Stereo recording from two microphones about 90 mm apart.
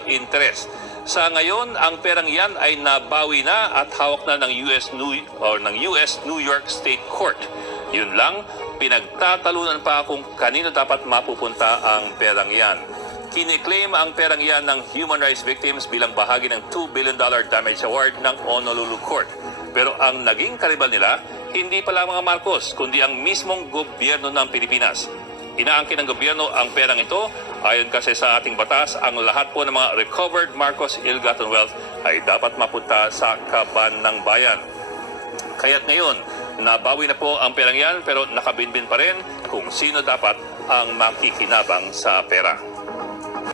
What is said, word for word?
interest. Sa ngayon, ang perang yan ay nabawi na at hawak na ng U S New or ng U S New York State Court. Yun lang, pinagtatalunan pa kung kanino dapat mapupunta ang perang yan. Kiniklaim ang perang yan ng human rights victims bilang bahagi ng two billion dollar damage award ng Honolulu Court. Pero ang naging karibal nila, hindi pala mga Marcos, kundi ang mismong gobyerno ng Pilipinas. Inaangkin ng gobyerno ang perang ito. Ayon kasi sa ating batas, ang lahat po ng mga recovered Marcos ill-gotten wealth ay dapat mapunta sa kaban ng bayan. Kaya't ngayon, nabawi na po ang perang yan pero nakabinbin pa rin kung sino dapat ang makikinabang sa pera.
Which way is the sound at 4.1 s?
5° left (ahead or behind).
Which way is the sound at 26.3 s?
20° left (ahead or behind).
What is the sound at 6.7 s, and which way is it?
Speech, centre (ahead or behind).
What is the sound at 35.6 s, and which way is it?
Speech, 35° left (ahead or behind).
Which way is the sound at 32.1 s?
30° left (ahead or behind).